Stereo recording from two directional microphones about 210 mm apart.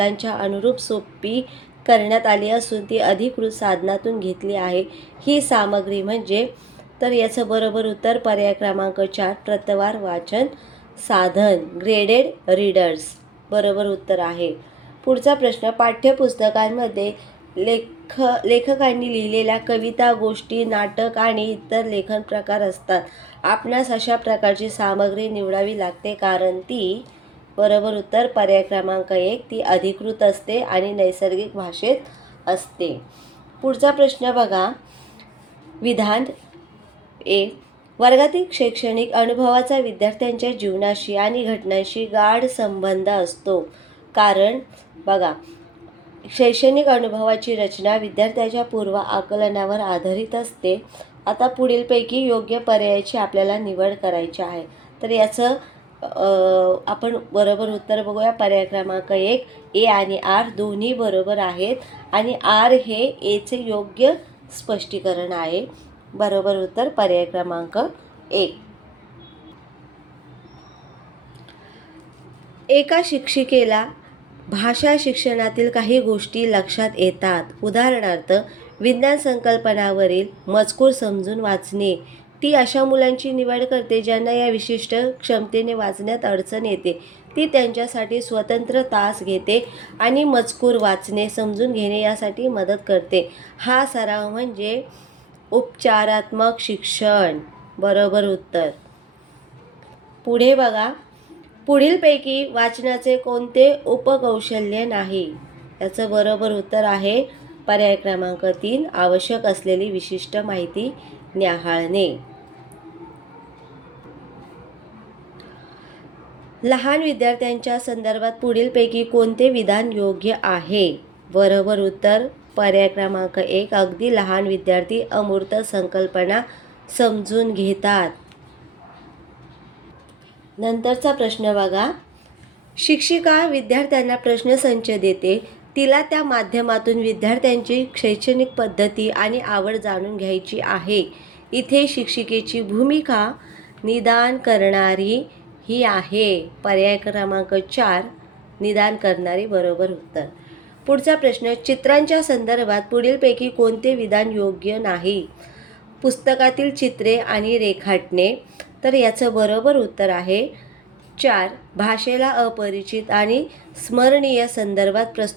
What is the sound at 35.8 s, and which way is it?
A woman's voice, 25° right (ahead or behind).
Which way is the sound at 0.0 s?
25° right (ahead or behind).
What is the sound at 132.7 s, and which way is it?
A woman's voice, 40° right (ahead or behind).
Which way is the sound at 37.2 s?
25° right (ahead or behind).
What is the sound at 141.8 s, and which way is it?
A woman's voice, 45° right (ahead or behind).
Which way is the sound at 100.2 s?
25° right (ahead or behind).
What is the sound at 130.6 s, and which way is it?
Speech, 20° right (ahead or behind).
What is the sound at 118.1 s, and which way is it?
A woman's voice, 35° right (ahead or behind).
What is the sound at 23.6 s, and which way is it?
A woman's voice, 30° right (ahead or behind).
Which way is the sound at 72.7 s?
40° right (ahead or behind).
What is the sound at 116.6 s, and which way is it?
A woman's voice, 35° right (ahead or behind).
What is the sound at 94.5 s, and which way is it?
A woman's voice, 35° right (ahead or behind).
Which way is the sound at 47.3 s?
30° right (ahead or behind).